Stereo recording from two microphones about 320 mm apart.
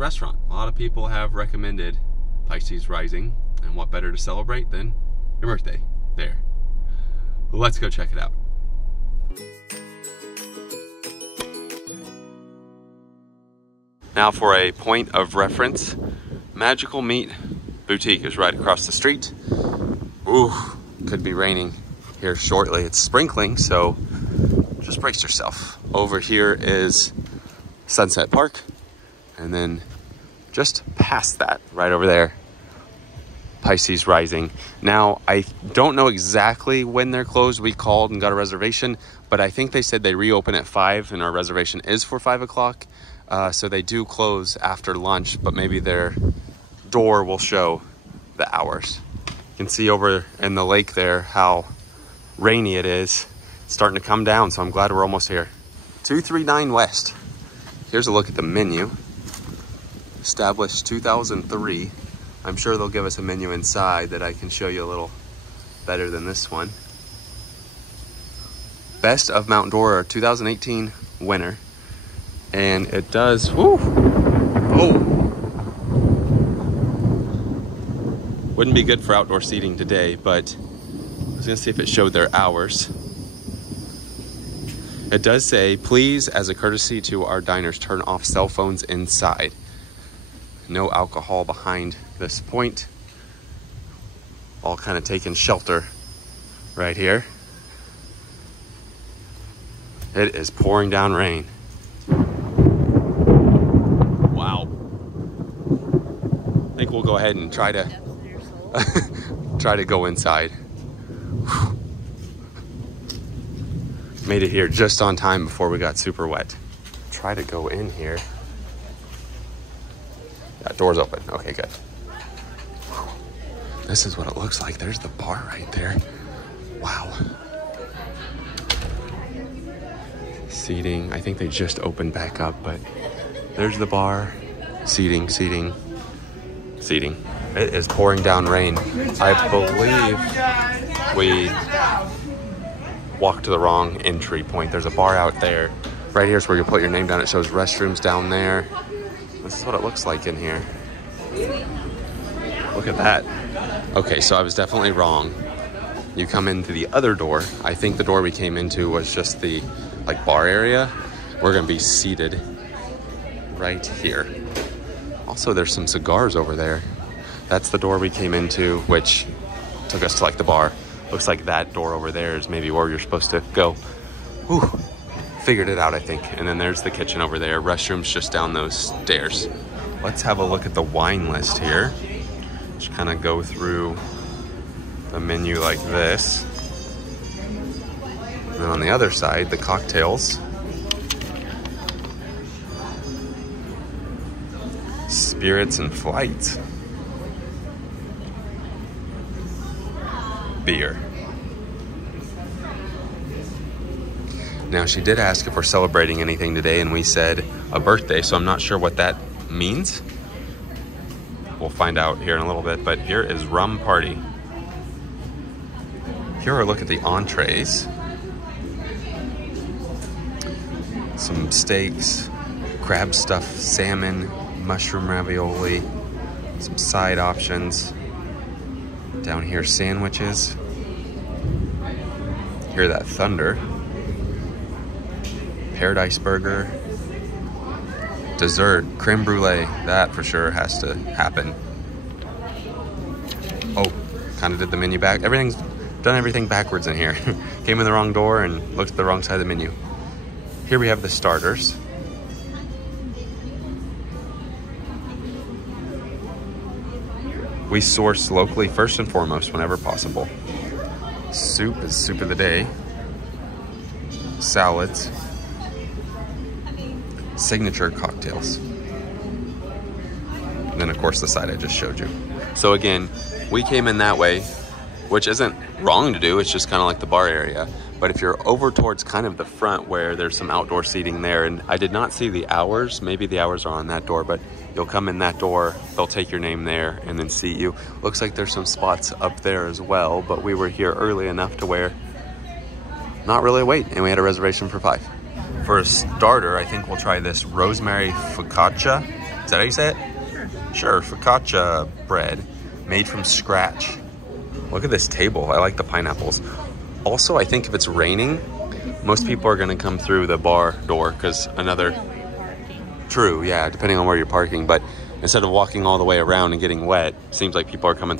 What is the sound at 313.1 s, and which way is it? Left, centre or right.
Speech, centre.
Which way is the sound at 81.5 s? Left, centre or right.
Right.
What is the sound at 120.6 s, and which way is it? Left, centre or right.
Speech, centre.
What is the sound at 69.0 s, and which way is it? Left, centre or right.
Speech, centre.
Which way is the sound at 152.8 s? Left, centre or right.
Centre.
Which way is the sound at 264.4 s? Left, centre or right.
Centre.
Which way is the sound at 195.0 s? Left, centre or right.
Centre.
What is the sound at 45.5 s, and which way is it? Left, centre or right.
Speech, centre.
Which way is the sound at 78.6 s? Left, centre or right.
Right.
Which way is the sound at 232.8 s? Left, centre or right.
Centre.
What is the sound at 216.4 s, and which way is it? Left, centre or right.
Speech, centre.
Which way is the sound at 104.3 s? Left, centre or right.
Centre.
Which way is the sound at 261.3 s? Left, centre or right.
Centre.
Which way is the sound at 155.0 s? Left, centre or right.
Right.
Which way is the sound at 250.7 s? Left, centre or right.
Centre.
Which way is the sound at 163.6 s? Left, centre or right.
Centre.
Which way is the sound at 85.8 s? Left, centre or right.
Centre.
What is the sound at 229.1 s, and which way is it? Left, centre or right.
Speech, centre.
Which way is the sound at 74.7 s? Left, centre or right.
Centre.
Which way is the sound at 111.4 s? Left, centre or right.
Centre.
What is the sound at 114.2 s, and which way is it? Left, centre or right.
Speech, centre.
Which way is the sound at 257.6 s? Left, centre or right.
Centre.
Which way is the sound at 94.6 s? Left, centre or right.
Centre.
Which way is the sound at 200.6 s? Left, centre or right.
Centre.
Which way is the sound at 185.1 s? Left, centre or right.
Centre.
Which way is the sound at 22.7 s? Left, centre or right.
Centre.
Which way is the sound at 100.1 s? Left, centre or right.
Centre.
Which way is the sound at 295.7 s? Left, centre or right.
Centre.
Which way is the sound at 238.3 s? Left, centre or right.
Centre.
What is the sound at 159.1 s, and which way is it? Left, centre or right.
Speech, centre.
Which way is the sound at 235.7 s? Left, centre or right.
Centre.